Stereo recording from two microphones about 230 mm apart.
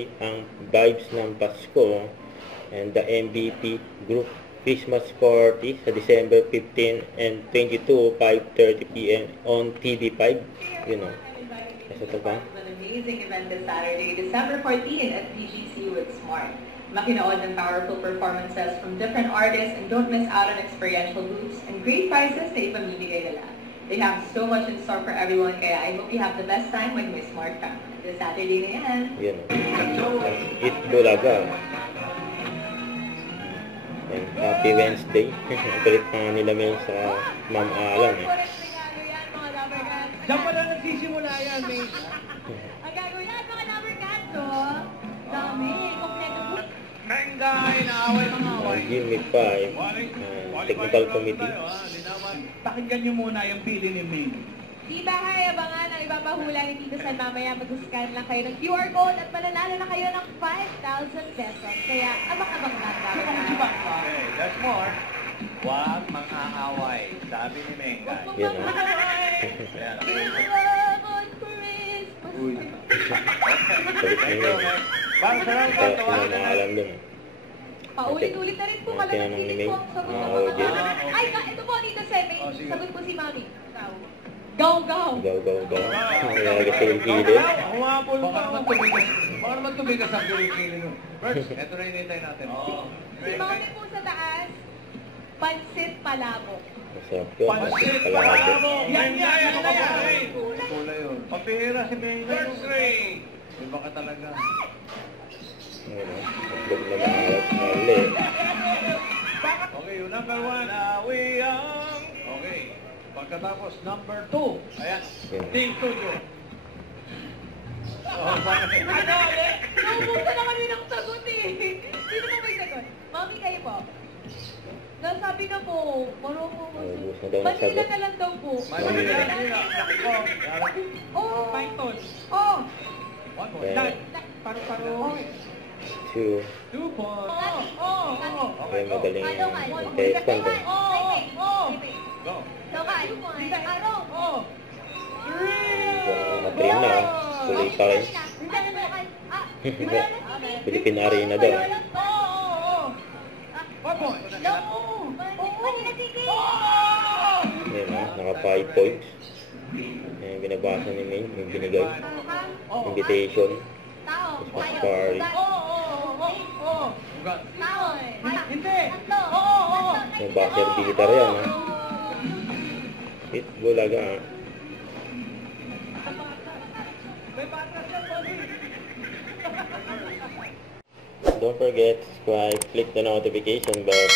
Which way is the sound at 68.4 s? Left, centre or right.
Centre.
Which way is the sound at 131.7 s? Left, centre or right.
Centre.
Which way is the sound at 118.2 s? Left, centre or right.
Centre.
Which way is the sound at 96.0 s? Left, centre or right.
Centre.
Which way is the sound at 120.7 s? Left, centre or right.
Centre.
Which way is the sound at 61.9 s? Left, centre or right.
Centre.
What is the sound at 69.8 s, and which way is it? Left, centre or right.
Speech, centre.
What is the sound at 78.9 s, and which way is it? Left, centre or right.
Speech, right.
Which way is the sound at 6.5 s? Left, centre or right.
Centre.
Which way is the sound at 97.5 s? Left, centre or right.
Centre.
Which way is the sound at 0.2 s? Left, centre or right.
Right.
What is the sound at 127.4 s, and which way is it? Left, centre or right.
A man's voice, centre.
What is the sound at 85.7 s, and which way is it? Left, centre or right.
Speech, centre.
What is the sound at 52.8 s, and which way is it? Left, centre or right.
Speech, centre.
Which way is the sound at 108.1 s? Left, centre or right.
Centre.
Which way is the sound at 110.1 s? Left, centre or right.
Centre.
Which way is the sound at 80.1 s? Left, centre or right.
Centre.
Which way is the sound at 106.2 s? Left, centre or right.
Centre.